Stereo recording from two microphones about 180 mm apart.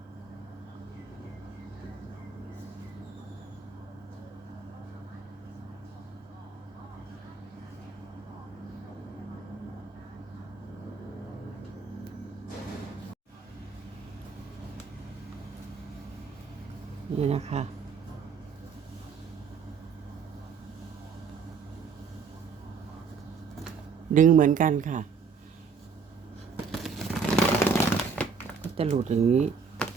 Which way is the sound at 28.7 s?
35° right (ahead or behind).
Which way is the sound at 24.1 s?
45° right (ahead or behind).